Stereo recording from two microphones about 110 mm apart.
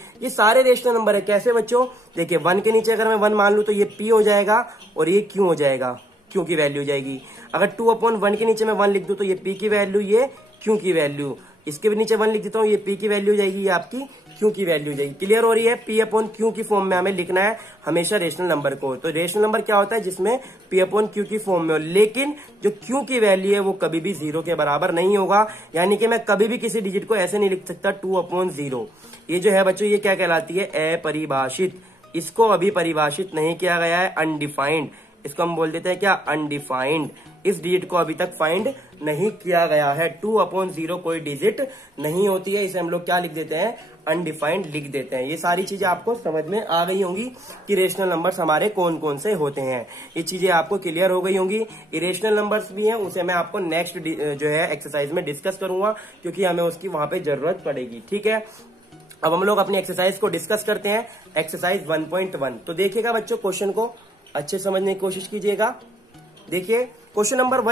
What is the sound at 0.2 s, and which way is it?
Speech, 30° right (ahead or behind).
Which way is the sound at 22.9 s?
20° right (ahead or behind).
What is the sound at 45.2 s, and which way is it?
Speech, 30° right (ahead or behind).